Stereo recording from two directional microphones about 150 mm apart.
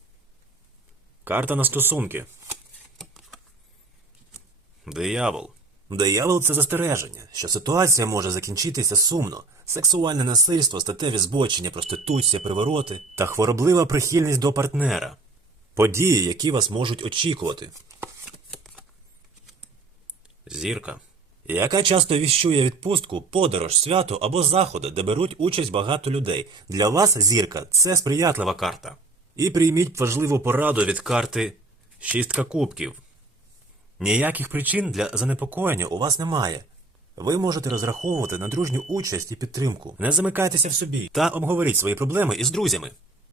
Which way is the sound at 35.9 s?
30° right (ahead or behind).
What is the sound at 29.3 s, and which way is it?
A man's voice, 20° right (ahead or behind).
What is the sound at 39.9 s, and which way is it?
A man's voice, 10° right (ahead or behind).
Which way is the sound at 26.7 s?
25° right (ahead or behind).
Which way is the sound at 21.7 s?
30° right (ahead or behind).